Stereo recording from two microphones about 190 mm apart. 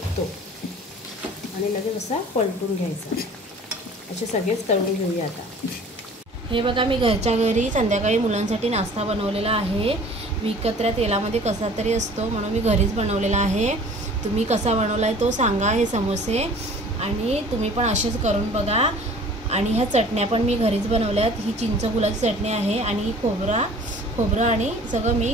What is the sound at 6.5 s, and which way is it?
A woman's voice, 25° right (ahead or behind).